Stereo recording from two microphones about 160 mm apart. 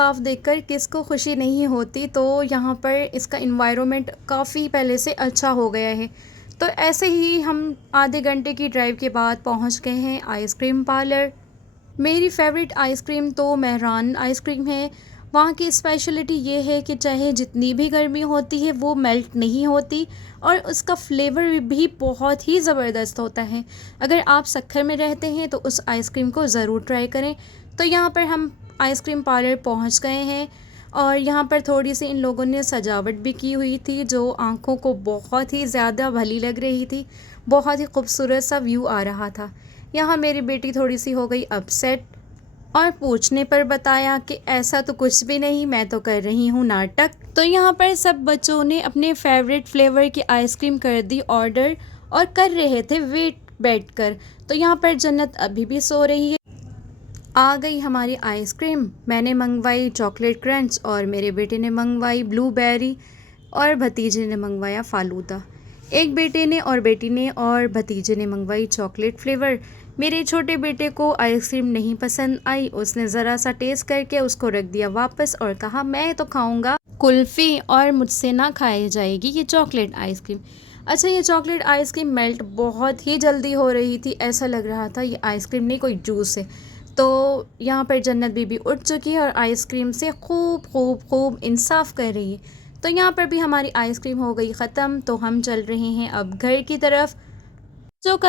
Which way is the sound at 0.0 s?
25° left (ahead or behind).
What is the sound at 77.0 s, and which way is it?
A woman's voice, 45° left (ahead or behind).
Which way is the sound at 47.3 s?
45° left (ahead or behind).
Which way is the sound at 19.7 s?
30° left (ahead or behind).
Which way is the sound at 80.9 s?
30° left (ahead or behind).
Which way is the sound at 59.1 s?
25° left (ahead or behind).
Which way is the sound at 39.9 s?
20° left (ahead or behind).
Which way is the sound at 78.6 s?
45° left (ahead or behind).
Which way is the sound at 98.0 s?
40° left (ahead or behind).